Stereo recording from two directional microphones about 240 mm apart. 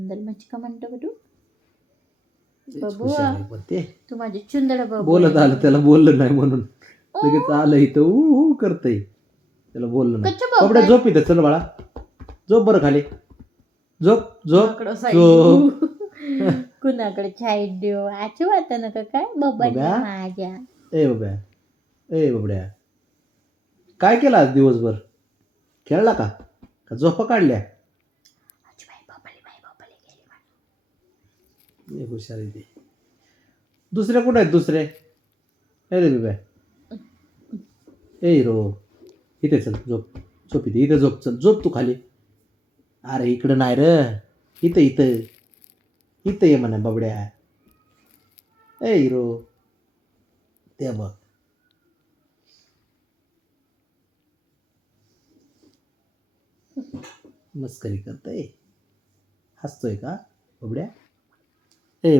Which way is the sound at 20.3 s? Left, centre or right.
Right.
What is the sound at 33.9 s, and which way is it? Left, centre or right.
Speech, centre.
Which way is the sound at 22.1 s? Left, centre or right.
Centre.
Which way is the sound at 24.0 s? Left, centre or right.
Centre.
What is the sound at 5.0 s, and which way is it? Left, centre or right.
Speech, centre.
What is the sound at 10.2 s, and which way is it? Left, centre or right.
Speech, centre.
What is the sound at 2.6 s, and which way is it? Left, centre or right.
Speech, centre.